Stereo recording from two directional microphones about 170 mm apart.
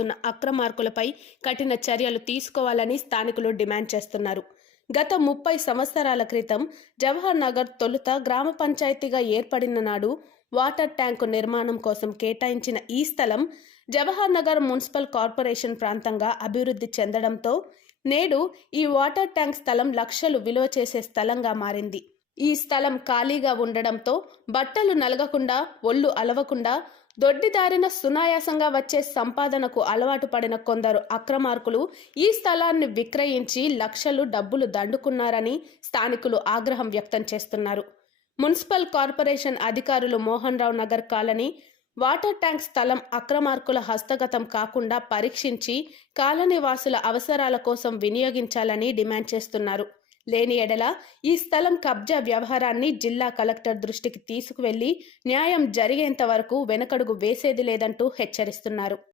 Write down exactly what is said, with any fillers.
అక్రమార్కులపై కఠిన చర్యలు తీసుకోవాలని స్థానికులు డిమాండ్ చేస్తున్నారు. గత ముప్పై సంవత్సరాల క్రితం జవహర్ నగర్ తొలుత గ్రామ పంచాయతీగా ఏర్పడిన నాడు వాటర్ ట్యాంకు నిర్మాణం కోసం కేటాయించిన ఈ స్థలం జవహర్ నగర్ మున్సిపల్ కార్పొరేషన్ ప్రాంతంగా అభివృద్ధి చెందడంతో నేడు ఈ వాటర్ ట్యాంక్ స్థలం లక్షలు విలువ చేసే స్థలంగా మారింది. ఈ స్థలం ఖాళీగా ఉండడంతో బట్టలు నలగకుండా ఒళ్ళు అలవకుండా దొడ్డిదారిన సునాయాసంగా వచ్చే సంపాదనకు అలవాటు పడిన కొందరు అక్రమార్కులు ఈ స్థలాన్ని విక్రయించి లక్షలు డబ్బులు దండుకున్నారని స్థానికులు ఆగ్రహం వ్యక్తం చేస్తున్నారు. మున్సిపల్ కార్పొరేషన్ అధికారులు Mohan Rao Nagar colony water tank స్థలం అక్రమార్కుల హస్తగతం కాకుండా పరీక్షించి కాలనీ వాసుల అవసరాల కోసం వినియోగించాలని డిమాండ్ చేస్తున్నారు. లేని ఎడల ఈ స్థలం కబ్జా వ్యవహారాన్ని జిల్లా కలెక్టర్ దృష్టికి తీసుకువెళ్లి న్యాయం జరిగేంత వరకు వెనకడుగు వేసేది లేదంటూ హెచ్చరిస్తున్నారు.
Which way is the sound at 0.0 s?
40° left (ahead or behind).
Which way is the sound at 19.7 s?
30° left (ahead or behind).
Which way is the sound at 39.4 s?
30° left (ahead or behind).